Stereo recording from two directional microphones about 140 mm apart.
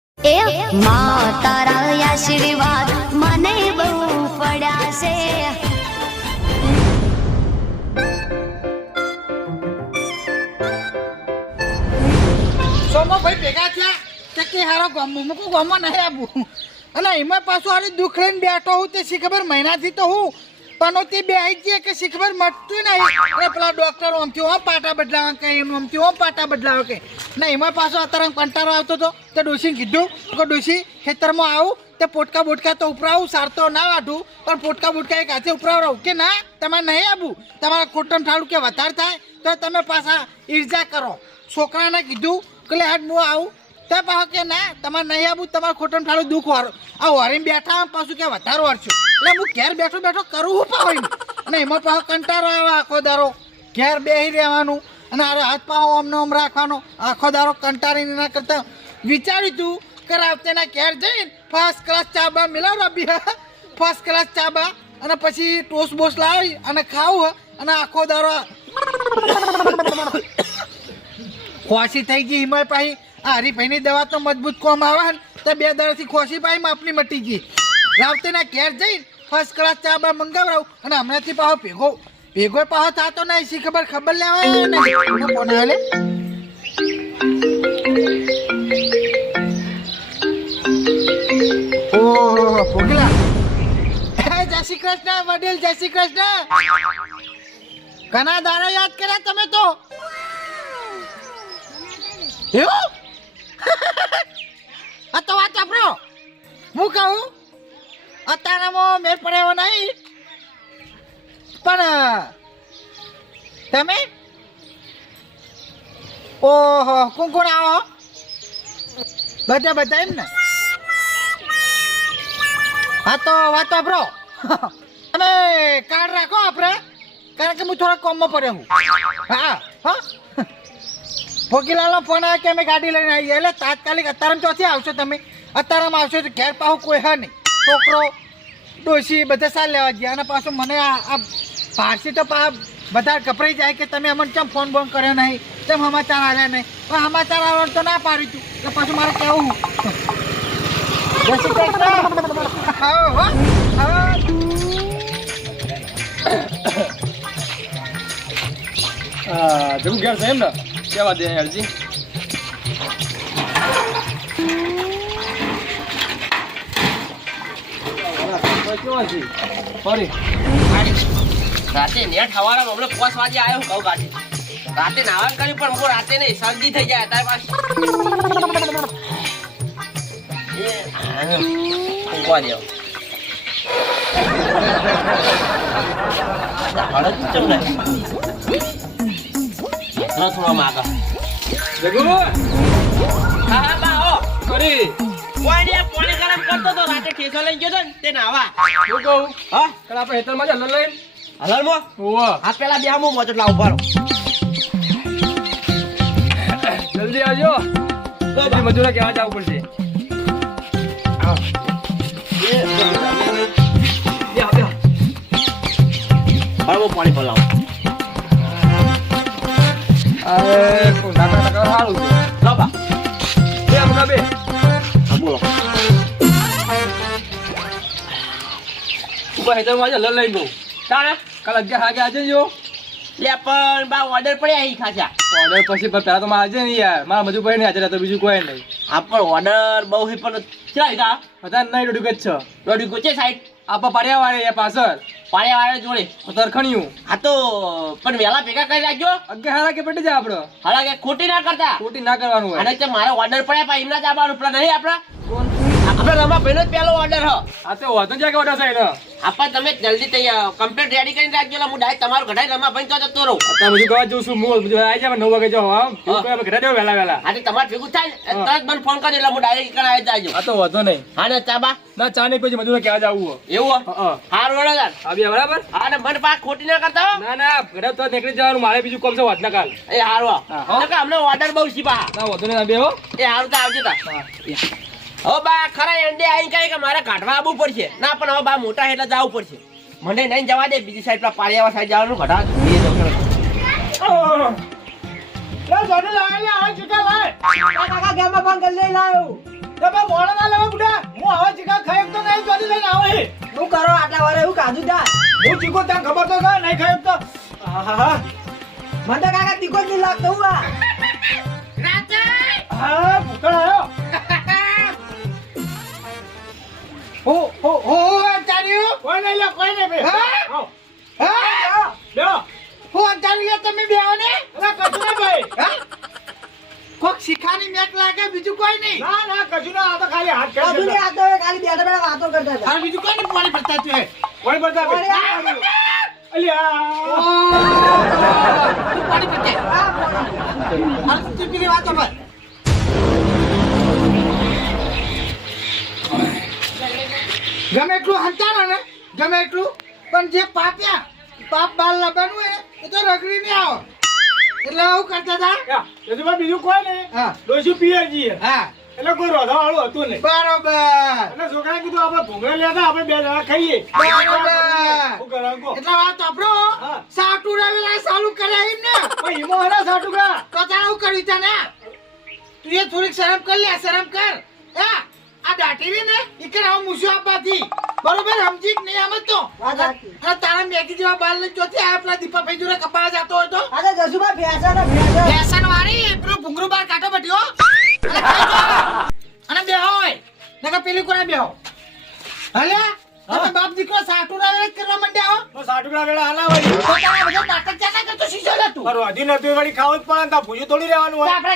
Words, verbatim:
એ માં તારા આશીર્વાદ મને બહુ પડ્યા છે સોમો ભાઈ ભેગા થયા કે કે હારો ગમો મકો ગમો નહીં આબુ અને એમાં પાછું હારી દુખ લઈને બેઠો હું તે શી ખબર મહિનાથી તો હું પણ તે બે આવી ગયા કે શી ખબર મટતું નહીં અને પેલા ડોક્ટર ઓમથી ઓમ પાટા બદલાવા કે એમ ઓમથી ઓમ પાટા બદલાવા કે ના એમાં પાછો અત્યારે કંટાળો આવતો હતો તો ડોશીને કીધું કે ડોશી ખેતરમાં આવું તે પોટકા બોટકા તો ઉપરાવું સારતો ના વાઢું પણ પોટકા બોટકા એક હાથે ઉપરાવરાવું કે ના તમારે નહીં આવું તમારા ખોટમ ઠાડું કે વધારે થાય તો તમે પાછા ઈર્જા કરો છોકરાને કીધું કે હાટ હું આવું તે પાછો કે ના તમારે નહીં આવું તમારે ખોટમ ઠાડું દુઃખ વાળો આ વારીને બેઠા પાછું કે વધારે વારશું એટલે હું ઘેર બેઠો બેઠો કરું હું પાવ અને એમાં પાછો કંટાળો આવે આખો દારો ઘેર બેસી રહેવાનું અને અરે હાથ પાવ આમને આમ રાખવાનો આખો દારો કંટાળીને ના કરતા વિચાર્યું તું કે રાવતેના ઘેર જઈને first class ચાબા મિલાવ rabi first class ચાબા અને પછી ટોસ બોસ લાવી અને ખાવું અને આખો દારો ખોસી થઈ ગઈ હિમાય પાછી આ હરીભાઈની દવા તો મજબૂત કોમ આવે ને તો બે દાડાથી ખોસી પાછી માપની મટી ગઈ રાવતેના ઘેર જઈને ફર્સ્ટ ક્લાસ ચાબા મંગાવરાવું અને હમણાંથી પાછો ભેગો ભેગો પાછો થતો નહીં શી ખબર ખબર લેવાય ને ફોન આવે ઓહો ભોગલા જય શ્રી કૃષ્ણ વડીલ જય શ્રી કૃષ્ણ ઘણા દાડા યાદ કર્યા તમે તો એવું આ તો વાત આપરો હું કહું અત્યારમાં મેર પડ્યો નહીં પણ તમે ઓહો કોણ કોણ આવો બધા બધા એમ ને હા તો વાત આપરો તમે કાર્ડ રાખો આપણે કારણ કે હું થોડા કોમમાં પડ્યો હું હા હા ફોકીલાલનો ફોન આવ્યો કે અમે ગાડી લઈને આવીએ એટલે તાત્કાલિક અત્યારે ચોથી આવશો તમે અત્યારમાં આવશો તો ઘેર પાછું કોઈ હા નહીં છોકરો ડોશી બધા સાલ લેવા ગયા અને પાછું મને આ પારસી તો પા બધા ગભરાઈ જાય કે તમે અમને કેમ ફોન બોન કર્યો નહીં કેમ સમાચાર આવ્યા નહીં પણ સમાચાર આવવાનું તો ના પાડ્યું હતું એટલે પાછું મારે કહેવું જય શ્રી કૃષ્ણ જવું ઘેર છે એમ ને કેવા દે યારજી રાતે નેટ હવાના હમણાં પાંચ વાગે આવ્યો કહું ગાડી રાતે નાવા કર્યું પણ હું રાતે નહીં શરદી થઈ જાય તારી પાસે ઊંઘવા દેવો થોડા માગા જગુ હા હા બા આવો કરી પાણી પાણી ગરમ કરતો તો રાતે ઠેસો લઈ ગયો તો ને તે નાવા હું કહું હા કલા આપણે હેતરમાં જલ લઈને હલર મો આ પેલા બે હું મોચટ લાવું પાડો જલ્દી આવજો તો મજૂરા કેવા જવું પડશે આવ એ યા યા પાડો પાણી પલાવ અરે કોના કા કા હાલું લાબા બે આપણા બે બોલો ઉભા હેતર માં લલ લઈ ગયો તારે કાલ અગિયાર વાગે આજે જો લે પણ બા ઓર્ડર પડ્યા અહીં ખાસા ઓર્ડર પછી પણ પેલા તો માં આજે નહીં યાર મારા બધું કોઈ નહીં આજે તો બીજું કોઈ નહીં આ પણ ઓર્ડર બહુ હે પણ ચલા ઈતા પતા નહીં દોડી ગચ છે દોડી ગોચે સાઈડ આપા પાડ્યા વાળે યાર પાછળ પાડ્યા વાળે જોડે તરખણિયું આ તો પણ વેલા ભેગા કરી રાખજો અગિયાર વાગે પડી જાય આપણો હાલા કે ખોટી ના કરતા ખોટી ના કરવાનું હોય અને કે મારો ઓર્ડર પડ્યા પા એમના જ આવવાનું પ્લાન નહીં આપડા કોણ આપણે રમા ભાઈનો જ પહેલો ઓર્ડર હ આ તો હોતો જ કે ઓર્ડર છે એનો આપા તમે જલ્દી તૈયાર કમ્પ્લીટ રેડી કરીને રાખજો હું ડાયરેક્ટ તમારું ઘડાઈ રમા ભાઈ તો જતો રહું તમે બધું ગવા જોઉં છું હું બધું આવી જાય નવ વાગે જો હા કોઈ ઘરે દેવો વેલા વેલા આજે તમાર ભેગું થાય તરત મને ફોન કરજો એટલે હું ડાયરેક્ટ કરીને આવી જાજો આ તો હોતો નહીં હા ને ચાબા ના ચા નહીં પછી મજૂર કેવા જાવું એવું હ હાર વળા આવી બરાબર હા ને મને પા ખોટી ના કરતા ના ના ઘરે તો નીકળી જવાનું મારે બીજું કોમ છે વાત ના કાલ એ હારવા નકા અમને ઓર્ડર બહુ સીપા ના હોતો નહીં બે હો એ હાર તો આવજો તા હો બા ખરા એંડે આઈ કઈ કે મારે કાઢવા આવવું પડશે ના પણ હવે બા મોટા એટલે જવું પડશે મને નહીં જવા દે બીજી સાઈડ પર પાળિયાવા સાઈડ જવાનું ઘટા એ જવું લે જોને લાય આ ચિકા લાય કાકા ગામમાં બંગલ લઈ લાયો તો બા મોળો ના લેવા બુડા હું આવા ચિકા ખાય તો નહીં જોડી લઈને આવો હે હું કરો આટલા વારે હું કાજુ દા હું ચીકો ત્યાં ખબર તો કે નહીં ખાય તો આહા મને તો કાકા તીકો જ નહીં લાગતો હું આ રાજા હા ભૂખડ આયો હો હો હો અંતારિયો કોઈ નહીં લે કોઈ નહીં બે હા હા લો હો અંતારિયો તમે બે આવો ને અલા કજુના ભાઈ હા કોક શિખાની મેક લાગે બીજું કોઈ નહીં ના ના કજુના આ તો ખાલી હાથ કરે કજુને આ તો ખાલી બેઠા બેઠા વાતો કરતા હતા હા બીજું કોઈ નહીં પાણી પડતા છે કોઈ પડતા બે અલ્યા પાણી પડતા આ ટીપીની વાતો પર ગમે એટલું હંતાનો ને ગમે એટલું પણ જે પાપ્યા પાપ બાલ લગાડવું એ તો રગડી નહીં આવો એટલે આવું કરતા હતા જજુમાં બીજું કોઈ નહીં હા ડોસી પિયરજી હા એટલે કોઈ રોધા વાળું હતું નહીં બરોબર એટલે છોકરાએ કીધું આપણે ભૂંગળા લેતા આપણે બે જણા ખાઈએ બરોબર એટલે વાત આપણો સાટુ રાવેલા ચાલુ કર્યા એમ ને પણ ઈમો હરા સાટુ કા તો તારું કર્યું તા ને તું એ થોડીક શરમ કર લે શરમ કર હા આ દાટીરી ને ઈકર આવ મુસુ આપવાથી બરોબર સમજી કે નહીં આમ તો આ તારા મેગી જેવા બાલ ને જોતી આ આપલા દીપાભાઈ જોડે કપાવા જાતો હોય તો અરે જસુબા ભેસા ને ભેસા ભેસન વાળી પેલો ભુંગરું બાર કાટો બટ્યો અને બે હોય નકા પેલી કોના બેહો હલે તમે બાપ દીકરો સાટુરા વેળ કરવા માંડ્યા હો તો સાટુરા વેળ આલા હોય તો તારા બધા નાટક ચાના કરતો શીશો લે તું પર વાધી નતું વળી ખાવ જ પણ તા ભૂજી થોડી રહેવાનું હોય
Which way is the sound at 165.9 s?
Centre (ahead or behind).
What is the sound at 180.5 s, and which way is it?
Music, centre (ahead or behind).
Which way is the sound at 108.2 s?
35° left (ahead or behind).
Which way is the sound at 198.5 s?
Centre (ahead or behind).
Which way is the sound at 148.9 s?
5° left (ahead or behind).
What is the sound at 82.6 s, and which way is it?
A man's voice, 40° left (ahead or behind).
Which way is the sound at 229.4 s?
5° left (ahead or behind).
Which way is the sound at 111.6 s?
40° left (ahead or behind).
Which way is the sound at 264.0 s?
15° left (ahead or behind).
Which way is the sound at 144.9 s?
35° left (ahead or behind).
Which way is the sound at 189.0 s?
Centre (ahead or behind).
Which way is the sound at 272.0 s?
30° left (ahead or behind).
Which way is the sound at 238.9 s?
10° right (ahead or behind).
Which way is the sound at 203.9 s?
Centre (ahead or behind).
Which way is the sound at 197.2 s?
10° left (ahead or behind).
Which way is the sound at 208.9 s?
20° left (ahead or behind).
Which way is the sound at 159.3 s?
Centre (ahead or behind).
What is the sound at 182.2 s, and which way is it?
Speech, centre (ahead or behind).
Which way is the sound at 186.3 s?
Centre (ahead or behind).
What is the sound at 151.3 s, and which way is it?
Speech, centre (ahead or behind).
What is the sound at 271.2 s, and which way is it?
Speech, centre (ahead or behind).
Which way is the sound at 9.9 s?
Centre (ahead or behind).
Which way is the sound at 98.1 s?
40° left (ahead or behind).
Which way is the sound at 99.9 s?
Centre (ahead or behind).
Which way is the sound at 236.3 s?
5° left (ahead or behind).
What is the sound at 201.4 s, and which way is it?
Speech, 20° left (ahead or behind).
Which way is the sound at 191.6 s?
Centre (ahead or behind).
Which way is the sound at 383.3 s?
15° left (ahead or behind).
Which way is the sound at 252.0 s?
5° left (ahead or behind).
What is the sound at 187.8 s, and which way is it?
Music, centre (ahead or behind).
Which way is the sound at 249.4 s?
10° left (ahead or behind).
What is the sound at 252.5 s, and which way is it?
Speech, 5° right (ahead or behind).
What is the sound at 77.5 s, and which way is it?
Music, centre (ahead or behind).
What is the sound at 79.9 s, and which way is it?
Speech, 45° left (ahead or behind).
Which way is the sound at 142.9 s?
5° left (ahead or behind).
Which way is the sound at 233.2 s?
10° right (ahead or behind).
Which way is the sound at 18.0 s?
35° left (ahead or behind).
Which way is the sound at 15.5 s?
35° left (ahead or behind).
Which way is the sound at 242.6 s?
Centre (ahead or behind).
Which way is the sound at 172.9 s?
5° left (ahead or behind).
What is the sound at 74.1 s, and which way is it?
A man's voice, 35° left (ahead or behind).